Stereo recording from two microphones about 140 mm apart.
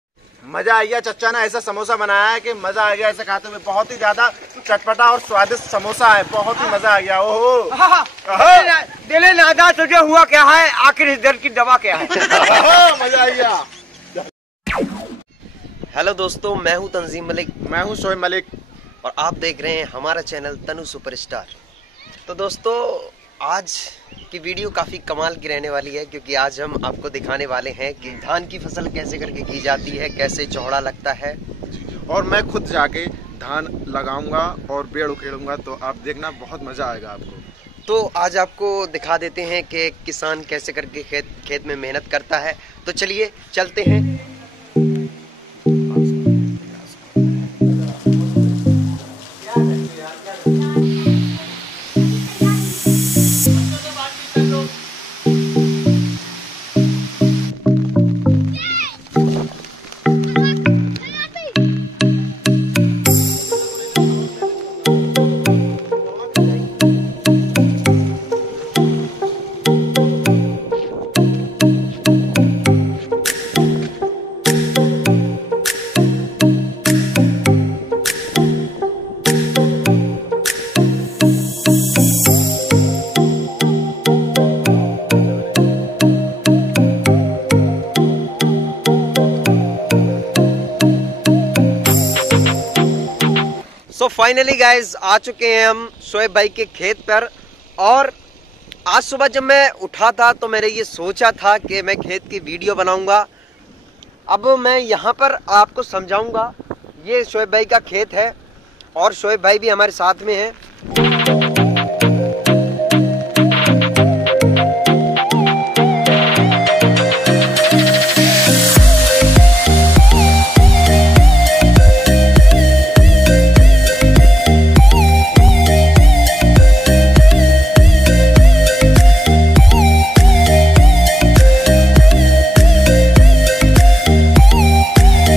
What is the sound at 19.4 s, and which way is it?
Speech, 10° right (ahead or behind).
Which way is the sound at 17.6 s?
15° left (ahead or behind).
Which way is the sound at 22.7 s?
5° right (ahead or behind).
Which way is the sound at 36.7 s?
20° left (ahead or behind).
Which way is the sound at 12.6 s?
90° left.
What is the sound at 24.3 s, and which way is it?
Speech, 10° right (ahead or behind).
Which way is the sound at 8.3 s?
5° right (ahead or behind).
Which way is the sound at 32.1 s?
20° left (ahead or behind).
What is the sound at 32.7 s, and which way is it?
Speech, 10° left (ahead or behind).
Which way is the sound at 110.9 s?
Centre (ahead or behind).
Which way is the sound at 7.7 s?
20° right (ahead or behind).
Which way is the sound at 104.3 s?
30° right (ahead or behind).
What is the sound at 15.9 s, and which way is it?
Speech, 10° right (ahead or behind).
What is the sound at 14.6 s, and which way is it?
Music, centre (ahead or behind).